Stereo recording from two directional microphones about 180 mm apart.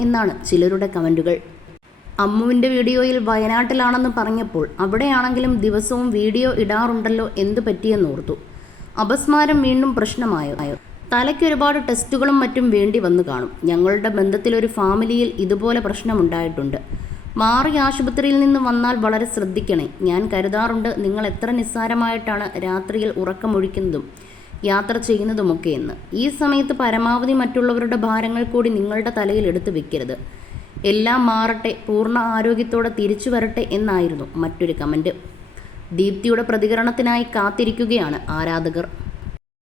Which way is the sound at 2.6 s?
10° left (ahead or behind).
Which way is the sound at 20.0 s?
10° left (ahead or behind).